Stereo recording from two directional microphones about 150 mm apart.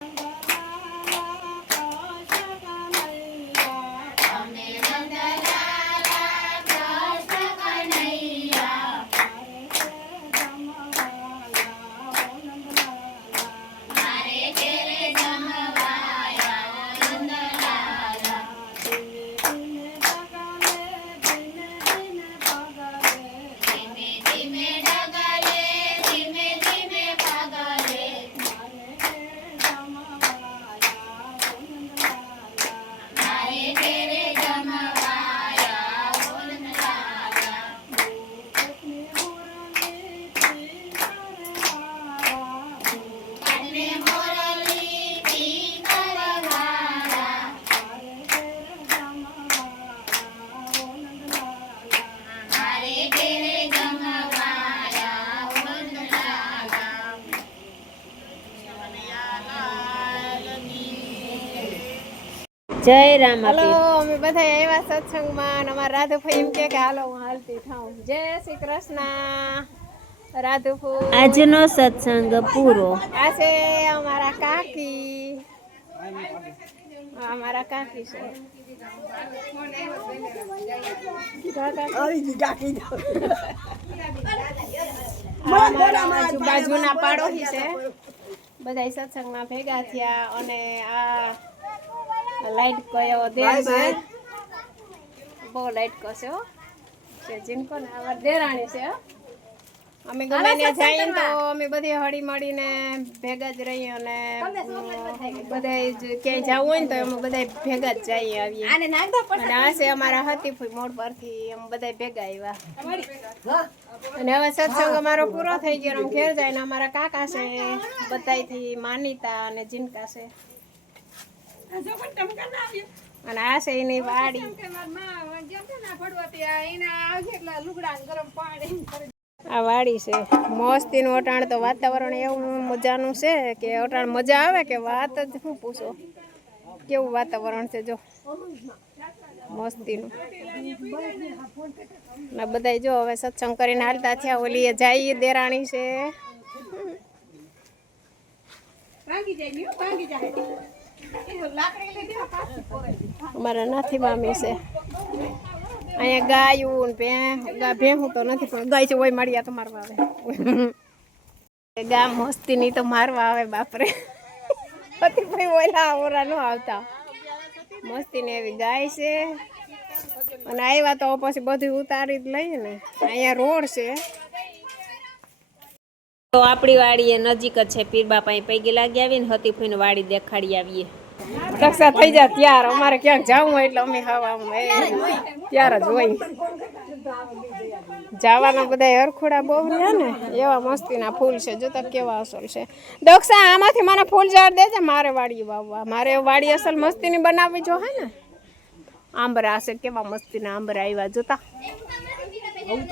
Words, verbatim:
जय राम। हेलो अमे बधा आव्या सत्संगमां अमारा राधुफू एम के हालो हूँ हालती थाऊं। जय श्री कृष्ण राधुफू। आजनो सत्संग पूरो। आ छे अमारा काकी, अमारा काकी छे बाजूना पाड़ोशी छे। बधाय सत्संगमां भेगा थया अने आ लाइट कयो देर छे बो लाइट को छे से जिनको ने आवर देराणी छे। अमे गमे ने जाईए तो अमे बधी हળી મળીને ભેગા જ રહીએ અને બધાય ક્યાંય જાવું હોય તો અમે બધાય ભેગા જ જઈએ આવીએ અને આ છે અમારા હતીફુઈ મોડ પરથી અમે બધાય ભેગા આવ્યા અને હવે સત્સંગ અમારો પૂરો થઈ ગયો અમે ઘેર જઈને અમારા કાકા છે બધાયથી માનીતા અને જીનકા છે અને આ છે એની વાડી આ વાડી છે મસ્તીનું અટાણ તો વાતાવરણ એવું મજાનું છે કે અટાણ મજા આવે કે વાત જ શું પૂછો કેવું વાતાવરણ છે જો મસ્તીનું ને બધાય જો હવે સત્સંગ કરીને હાલતા થયા ઓલી જાય દેરાણી છે અમારા નાથી મામી છે અહીંયા ગાયું ને ભેહું તો નથી પણ ગાય છે ઓય મળ્યા તો મારવા આવે ગા મસ્તીની તો મારવા આવે બાપરે પતિ ભાઈ ઓલા ઓરા ન આવતા મસ્તીની એવી ગાય છે અને આવ્યા તો પછી બધું ઉતારી જ લઈએ ને અહીંયા રોડ છે તો આપણી વાડીએ નજીક જ છે પીર બાપાએ પૈકી લાગી આવીને હતીફુઈની વાડી દેખાડી આવીએ રક્ષા થઈ જાય ત્યાર અમારે ક્યાંક જવું હોય એટલે અમે હવા ત્યાર જ હોય જવાના બધા હરખોડા બહુ રહ્યા ને એવા મસ્તીના ફૂલ છે જોતા કેવા અસલ છે દક્ષા આમાંથી મને ફૂલ ઝાડ દેજે મારે વાડી વાવવા મારે વાડી અસલ મસ્તીની બનાવવી જો હે ને આંબરા છે કેવા મસ્તીના આંબરા આવ્યા જોતા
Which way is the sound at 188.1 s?
5° right (ahead or behind).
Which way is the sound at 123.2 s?
15° right (ahead or behind).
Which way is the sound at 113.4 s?
70° left (ahead or behind).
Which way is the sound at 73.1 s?
30° right (ahead or behind).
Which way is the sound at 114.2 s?
25° right (ahead or behind).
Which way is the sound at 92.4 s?
35° right (ahead or behind).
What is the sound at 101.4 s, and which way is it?
A woman's voice, 30° right (ahead or behind).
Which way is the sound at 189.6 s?
10° left (ahead or behind).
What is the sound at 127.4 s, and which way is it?
A woman's voice, 15° right (ahead or behind).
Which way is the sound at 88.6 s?
30° right (ahead or behind).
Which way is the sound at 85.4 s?
35° right (ahead or behind).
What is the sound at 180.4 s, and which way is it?
A woman's voice, 45° right (ahead or behind).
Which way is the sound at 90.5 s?
45° right (ahead or behind).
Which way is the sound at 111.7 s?
Centre (ahead or behind).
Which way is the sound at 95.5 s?
20° right (ahead or behind).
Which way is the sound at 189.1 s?
Centre (ahead or behind).